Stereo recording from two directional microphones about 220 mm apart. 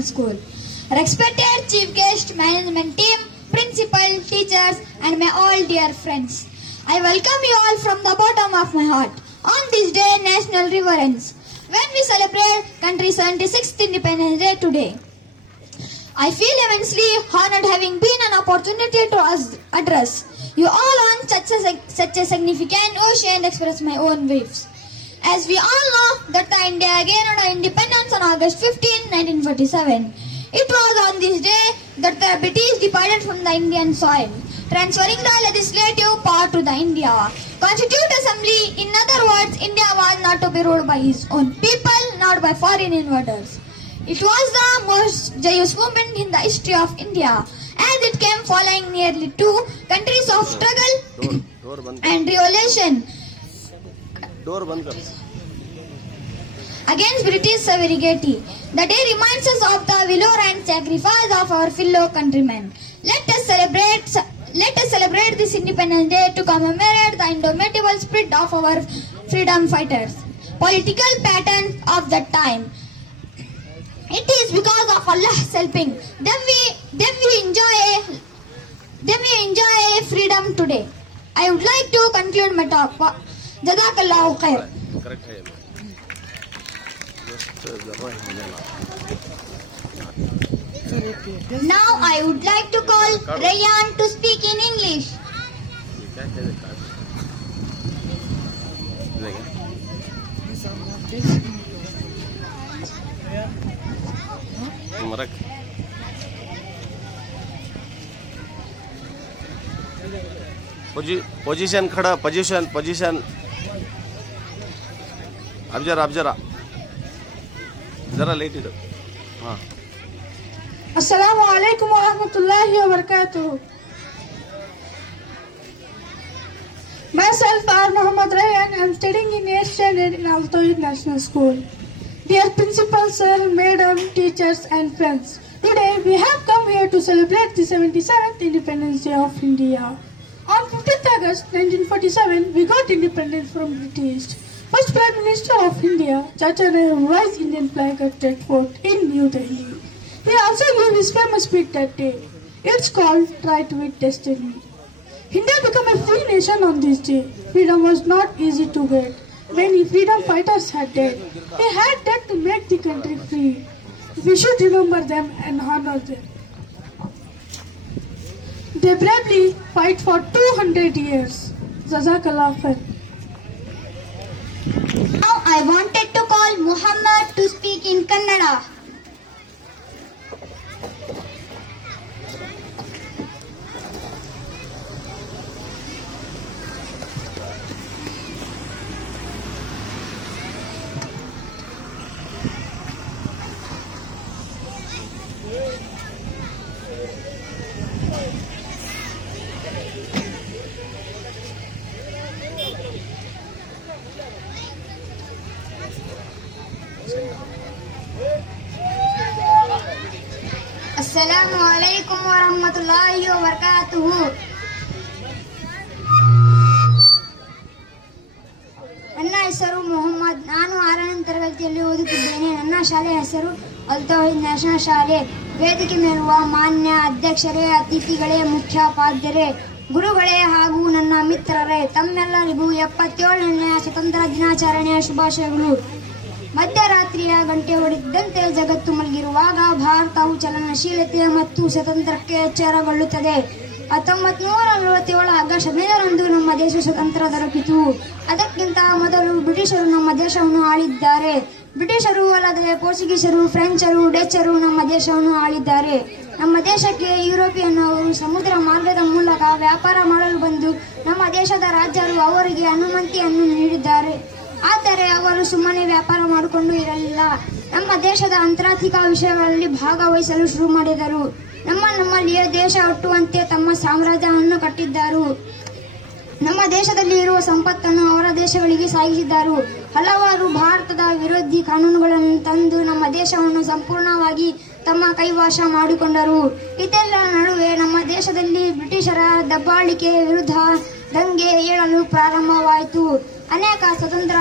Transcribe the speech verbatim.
School. Respected chief guest, management team, principal, teachers and my all dear friends, I welcome you all from the bottom of my heart on this day, National Reverence, when we celebrate country's seventy-sixth Independence Day today. I feel immensely honored having been an opportunity to address you all on such a, such a significant ocean and express my own waves. As we all know that the India gained our independence on August fifteenth, nineteen forty-seven. It was on this day that the British departed from the Indian soil, transferring the legislative power to the India Constituent Assembly. In other words, India was not to be ruled by his own people, not by foreign invaders. It was the most joyous moment in the history of India, as it came following nearly two centuries of struggle door, door and revolution against British severity. The day reminds us of the valor and sacrifice of our fellow countrymen. Let us celebrate let us celebrate this Independence Day to commemorate the indomitable spirit of our freedom fighters. Political patterns of that time. It is because of Allah's helping then we then we enjoy then we enjoy freedom today. I would like to conclude my talk. Jazakallahu khair. Correct hai. Now I would like to call Rayan to speak in English. Position खड़ा position position अब जरा अब जरा जरा late इधर हाँ अस्सलामु अलैकुम व रहमतुल्लाहि व बरकातुहू. Myself, R. Muhammad Rayan, I am studying in eighth standard in Al Tawheed National School. Dear principal sir, madam, teachers and friends, today we have come here to celebrate the seventy-seventh Independence Day of India. On fifteenth August nineteen forty-seven, we got independence from British. First Prime Minister of India, Chacha Nehru, raised Indian flag at Red Fort in New Delhi. He also gave his famous speech that day. It's called Right with Destiny. India became a free nation on this day. Freedom was not easy to get. Many freedom fighters had died. They had died to make the country free. We should remember them and honor them. They bravely fight for two hundred years. Jazakallah khair. Now I wanted to call Muhammad to speak in Kannada. Assalamu alaikum wa rahmatullahi wa barakatuhu. ನನ್ನ ಹೆಸರು ಮೊಹಮ್ಮದ್. ನಾನು ಆರನೇ ತರಗತಿಯಲ್ಲಿ ಓದುತ್ತಿದ್ದೇನೆ. ನನ್ನ ಶಾಲೆಯ ಹೆಸರು ಅಲ್ ತೌಹೀದ್ ನ್ಯಾಷನಲ್ ಶಾಲೆ. ವೇದಿಕೆ ಮೇಲಿರುವ ಮಾನ್ಯ ಅಧ್ಯಕ್ಷರೇ, ಅತಿಥಿಗಳೇ, ಮುಖ್ಯೋಪಾಧ್ಯಾಯರೇ, ಗುರುಗಳೇ ಹಾಗೂ ನನ್ನ ಮಿತ್ರರೇ, ತಮ್ಮೆಲ್ಲರಿಗೂ ಎಪ್ಪತ್ತೇಳನೆಯ ಸ್ವತಂತ್ರ ದಿನಾಚರಣೆಯ ಶುಭಾಶಯಗಳು. ಮಧ್ಯರಾತ್ರಿಯ ಗಂಟೆ ಹೊಡೆದಂತೆ ಜಗತ್ತು ಮಲಗಿರುವಾಗ ಭಾರತವು ಚಲನಶೀಲತೆ ಮತ್ತು ಸ್ವತಂತ್ರಕ್ಕೆ ಎಚ್ಚರಗೊಳ್ಳುತ್ತದೆ. ಹತ್ತೊಂಬತ್ತು ನೂರ ನಲವತ್ತೇಳು ಆಗಸ್ಟ್ ಹದಿನೈದರಂದು ನಮ್ಮ ದೇಶ ಸ್ವತಂತ್ರ ದೊರಕಿತು. ಅದಕ್ಕಿಂತ ಮೊದಲು ಬ್ರಿಟಿಷರು ನಮ್ಮ ದೇಶವನ್ನು ಆಳಿದ್ದಾರೆ. ಬ್ರಿಟಿಷರು ಅಲ್ಲದೆ ಪೋರ್ಚುಗೀಸರು, ಫ್ರೆಂಚರು, ಡಚ್ಚರು ನಮ್ಮ ದೇಶವನ್ನು ಆಳಿದ್ದಾರೆ. ನಮ್ಮ ದೇಶಕ್ಕೆ ಯುರೋಪಿಯನ್ನರು ಸಮುದ್ರ ಮಾರ್ಗದ ಮೂಲಕ ವ್ಯಾಪಾರ ಮಾಡಲು ಬಂದು ನಮ್ಮ ದೇಶದ ರಾಜರು ಅವರಿಗೆ ಅನುಮತಿಯನ್ನು ನೀಡಿದ್ದಾರೆ. ಆದರೆ ಅವರು ಸುಮ್ಮನೆ ವ್ಯಾಪಾರ ಮಾಡಿಕೊಂಡು ಇರಲಿಲ್ಲ. ನಮ್ಮ ದೇಶದ ಆಂತರಿಕ ವಿಷಯಗಳಲ್ಲಿ ಭಾಗವಹಿಸಲು ಶುರು ಮಾಡಿದರು. ನಮ್ಮ ನಮ್ಮಲ್ಲಿಯೇ ದೇಶ ಹುಟ್ಟುವಂತೆ ತಮ್ಮ ಸಾಮ್ರಾಜ್ಯವನ್ನು ಕಟ್ಟಿದ್ದರು. ನಮ್ಮ ದೇಶದಲ್ಲಿ ಇರುವ ಸಂಪತ್ತನ್ನು ಅವರ ದೇಶಗಳಿಗೆ ಸಾಗಿಸಿದ್ದರು. ಹಲವಾರು ಭಾರತದ ವಿರೋಧಿ ಕಾನೂನುಗಳನ್ನು ತಂದು ನಮ್ಮ ದೇಶವನ್ನು ಸಂಪೂರ್ಣವಾಗಿ ತಮ್ಮ ಕೈವಶ ಮಾಡಿಕೊಂಡರು. ಇದೆಲ್ಲರ ನಡುವೆ ನಮ್ಮ ದೇಶದಲ್ಲಿ ಬ್ರಿಟಿಷರ ದಬ್ಬಾಳಿಕೆ ವಿರುದ್ಧ ದಂಗೆ ಏಳಲು ಪ್ರಾರಂಭವಾಯಿತು. ಅನೇಕ ಸ್ವತಂತ್ರ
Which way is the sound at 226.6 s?
35° right (ahead or behind).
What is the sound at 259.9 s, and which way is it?
A woman's voice, 35° right (ahead or behind).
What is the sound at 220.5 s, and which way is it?
Child singing, 35° right (ahead or behind).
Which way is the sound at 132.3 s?
35° right (ahead or behind).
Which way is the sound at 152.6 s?
35° right (ahead or behind).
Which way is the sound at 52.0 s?
35° right (ahead or behind).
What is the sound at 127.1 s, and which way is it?
Speech, 35° right (ahead or behind).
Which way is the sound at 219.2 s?
35° right (ahead or behind).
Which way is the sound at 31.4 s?
35° right (ahead or behind).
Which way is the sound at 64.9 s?
35° right (ahead or behind).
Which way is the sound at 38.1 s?
35° right (ahead or behind).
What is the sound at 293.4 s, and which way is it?
Speech, 35° right (ahead or behind).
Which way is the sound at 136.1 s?
35° right (ahead or behind).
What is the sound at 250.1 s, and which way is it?
A woman's voice, 35° right (ahead or behind).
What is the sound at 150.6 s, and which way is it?
A woman's voice, 35° right (ahead or behind).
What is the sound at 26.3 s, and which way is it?
A woman's voice, 30° right (ahead or behind).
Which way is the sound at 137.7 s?
35° right (ahead or behind).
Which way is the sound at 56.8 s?
35° right (ahead or behind).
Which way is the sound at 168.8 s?
35° right (ahead or behind).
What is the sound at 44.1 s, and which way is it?
A woman's voice, 35° right (ahead or behind).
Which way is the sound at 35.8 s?
35° right (ahead or behind).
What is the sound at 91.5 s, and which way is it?
A woman's voice, 35° right (ahead or behind).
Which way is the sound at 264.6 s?
35° right (ahead or behind).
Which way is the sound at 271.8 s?
35° right (ahead or behind).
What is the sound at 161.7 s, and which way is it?
Speech, 35° right (ahead or behind).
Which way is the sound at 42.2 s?
35° right (ahead or behind).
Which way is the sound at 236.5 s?
35° right (ahead or behind).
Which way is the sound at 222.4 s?
35° right (ahead or behind).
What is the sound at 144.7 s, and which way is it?
A woman's voice, 35° right (ahead or behind).